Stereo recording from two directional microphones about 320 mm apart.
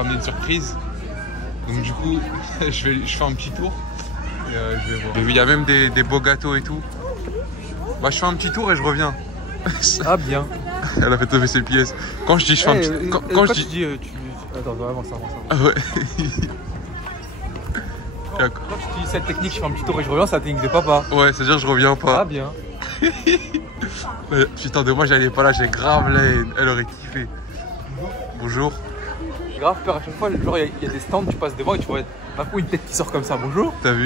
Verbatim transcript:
ramener une surprise. Donc du coup, je, vais, je fais un petit tour. Et euh, je vais voir. Il y a même des, des beaux gâteaux et tout. Bah je fais un petit tour et je reviens. Ah bien. Elle a fait tomber ses pièces. Quand je dis je fais hey, un petit... Quand, quand je dis... dis euh, tu... Attends, vraiment ça, avance, avance. Ah ouais. Quand, quand tu dis cette technique, je fais un petit tour et je reviens, c'est la technique de papa. Ouais, c'est-à-dire je reviens pas. Ah bien. Putain, de moi j'allais pas là, j'ai grave la haine. Elle aurait kiffé. Bonjour. J'ai grave peur à chaque fois, genre il y, y a des stands, tu passes devant et tu vois d'un coup une tête qui sort comme ça. Bonjour. T'as vu?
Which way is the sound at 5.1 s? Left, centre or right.
Left.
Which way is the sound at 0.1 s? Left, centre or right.
Left.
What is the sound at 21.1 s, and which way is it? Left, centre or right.
Speech, centre.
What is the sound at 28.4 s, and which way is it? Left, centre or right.
Speech, centre.